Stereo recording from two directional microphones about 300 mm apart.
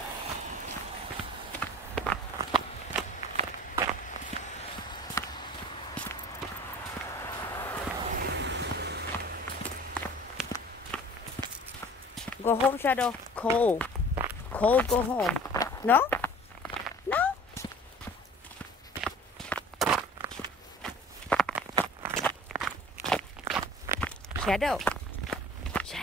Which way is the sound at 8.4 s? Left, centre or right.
Right.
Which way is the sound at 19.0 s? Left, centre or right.
Centre.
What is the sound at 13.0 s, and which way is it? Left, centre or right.
Run, centre.